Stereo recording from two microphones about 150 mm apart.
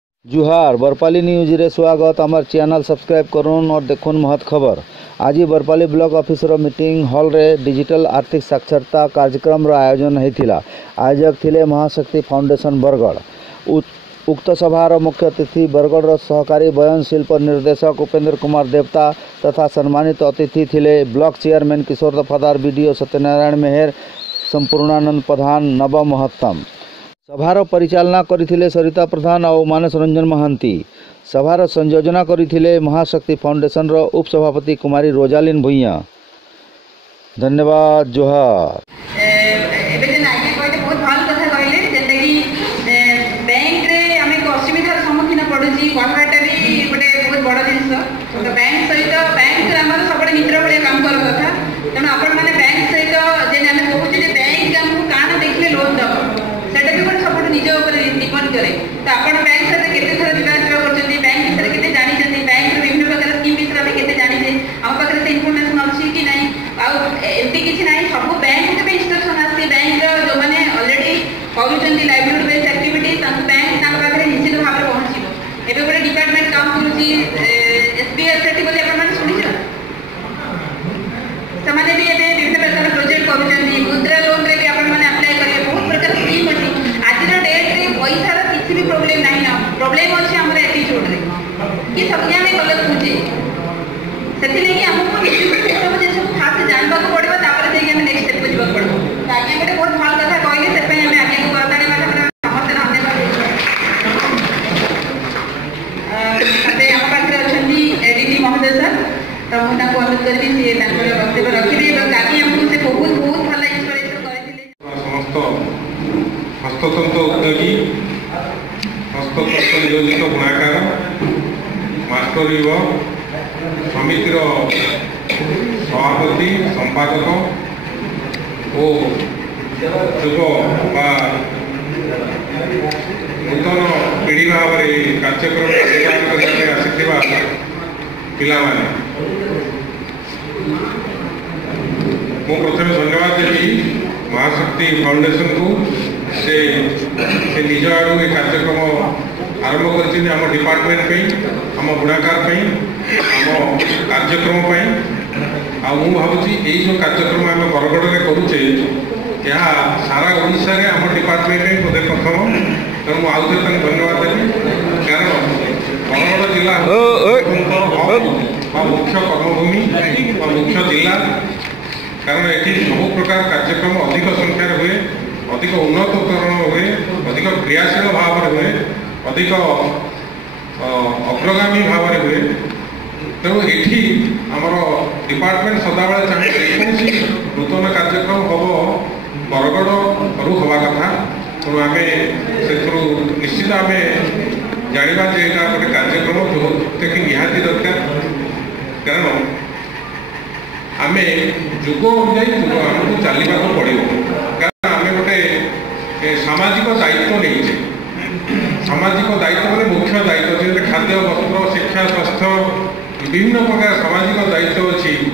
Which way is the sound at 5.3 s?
10° right (ahead or behind).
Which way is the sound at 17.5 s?
10° right (ahead or behind).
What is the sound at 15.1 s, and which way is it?
Speech, 25° right (ahead or behind).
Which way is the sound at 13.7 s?
5° right (ahead or behind).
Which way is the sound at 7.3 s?
5° right (ahead or behind).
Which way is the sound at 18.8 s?
10° right (ahead or behind).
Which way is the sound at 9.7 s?
10° right (ahead or behind).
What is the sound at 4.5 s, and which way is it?
Speech, 40° left (ahead or behind).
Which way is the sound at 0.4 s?
Centre (ahead or behind).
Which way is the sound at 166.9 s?
Centre (ahead or behind).